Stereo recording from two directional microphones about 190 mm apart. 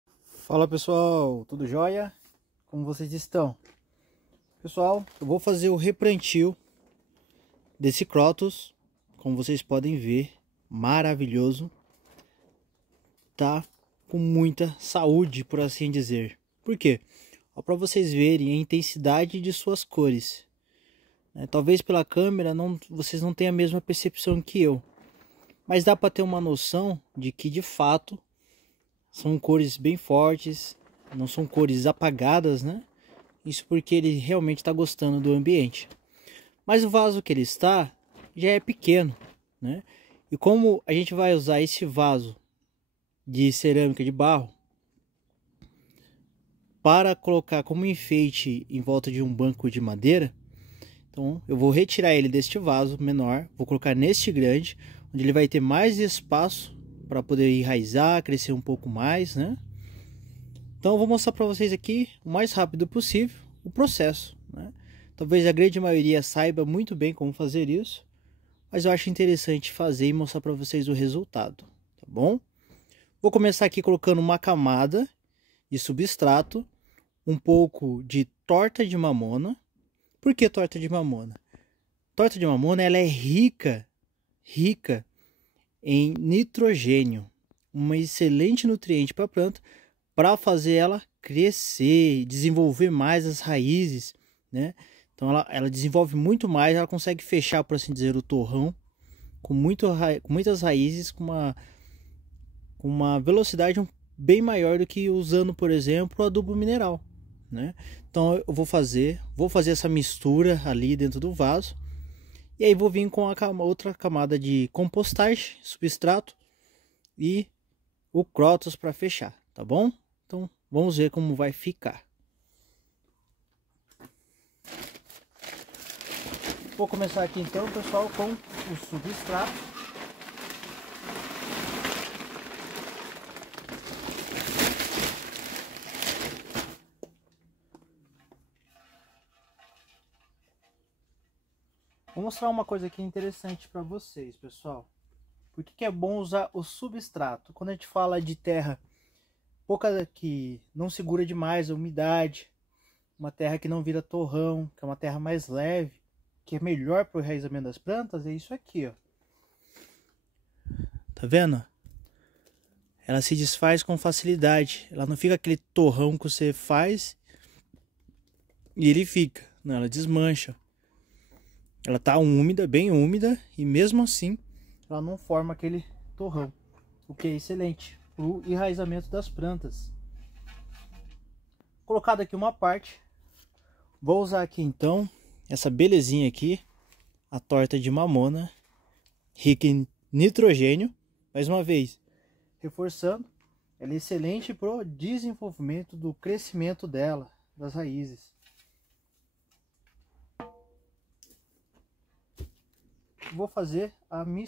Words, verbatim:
Fala pessoal, tudo jóia? Como vocês estão? Pessoal, eu vou fazer o replantio desse Crotus. Como vocês podem ver, maravilhoso. Tá com muita saúde, por assim dizer. Por quê? Ó, para vocês verem a intensidade de suas cores. É, talvez pela câmera não, vocês não tenham a mesma percepção que eu. Mas dá para ter uma noção de que de fato são cores bem fortes, não são cores apagadas, né? Isso porque ele realmente está gostando do ambiente. Mas o vaso que ele está já é pequeno, né? E como a gente vai usar esse vaso de cerâmica de barro para colocar como enfeite em volta de um banco de madeira, então eu vou retirar ele deste vaso menor, vou colocar neste grande, onde ele vai ter mais espaço para poder enraizar, crescer um pouco mais, né? Então eu vou mostrar para vocês aqui o mais rápido possível o processo, né? Talvez a grande maioria saiba muito bem como fazer isso, mas eu acho interessante fazer e mostrar para vocês o resultado, tá bom? Vou começar aqui colocando uma camada de substrato, um pouco de torta de mamona. Por que torta de mamona? Torta de mamona ela é rica, rica em nitrogênio, um excelente nutriente para a planta, para fazer ela crescer, desenvolver mais as raízes, né? Então ela, ela desenvolve muito mais, ela consegue fechar, por assim dizer, o torrão com, muito, com muitas raízes, com uma, com uma velocidade bem maior do que usando, por exemplo, o adubo mineral, né? Então eu vou fazer, vou fazer essa mistura ali dentro do vaso. E aí vou vir com a outra camada de compostagem, substrato e o Crotus para fechar, tá bom? Então vamos ver como vai ficar. Vou começar aqui então, pessoal, com o substrato. Vou mostrar uma coisa aqui interessante para vocês, pessoal. Por que que é bom usar o substrato? Quando a gente fala de terra pouca que não segura demais a umidade, uma terra que não vira torrão, que é uma terra mais leve, que é melhor para o enraizamento das plantas, é isso aqui, ó. Tá vendo? Ela se desfaz com facilidade. Ela não fica aquele torrão que você faz e ele fica. Não, ela desmancha. Ela tá úmida, bem úmida, e mesmo assim ela não forma aquele torrão, o que é excelente para o enraizamento das plantas. Colocado aqui uma parte, vou usar aqui então essa belezinha aqui, a torta de mamona, rica em nitrogênio, mais uma vez, reforçando, ela é excelente para o desenvolvimento do crescimento dela, das raízes. Vou fazer a mistura.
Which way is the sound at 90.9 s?
40° right (ahead or behind).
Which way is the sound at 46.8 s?
40° right (ahead or behind).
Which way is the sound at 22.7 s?
35° right (ahead or behind).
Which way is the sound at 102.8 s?
35° right (ahead or behind).